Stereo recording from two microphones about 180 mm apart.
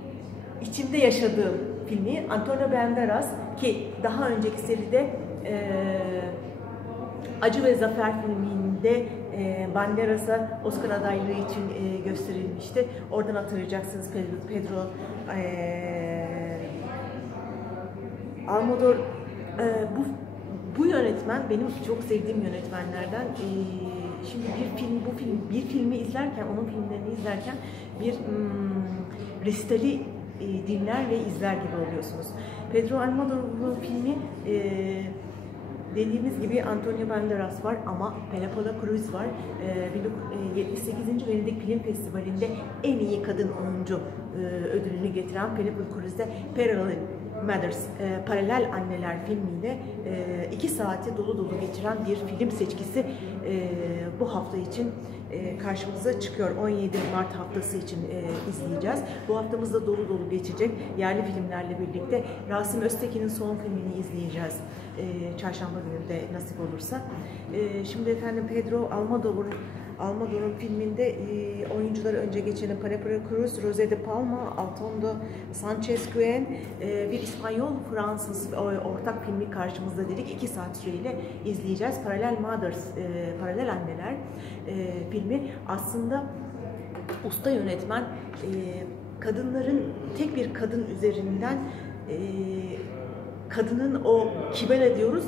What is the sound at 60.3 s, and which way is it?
Speech, 5° left (ahead or behind).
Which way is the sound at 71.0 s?
5° left (ahead or behind).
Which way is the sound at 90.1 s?
Centre (ahead or behind).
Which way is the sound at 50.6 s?
Centre (ahead or behind).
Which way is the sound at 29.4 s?
5° left (ahead or behind).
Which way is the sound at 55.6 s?
5° left (ahead or behind).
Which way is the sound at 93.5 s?
Centre (ahead or behind).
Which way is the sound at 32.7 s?
5° left (ahead or behind).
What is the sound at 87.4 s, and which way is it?
A woman's voice, centre (ahead or behind).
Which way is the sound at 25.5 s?
5° left (ahead or behind).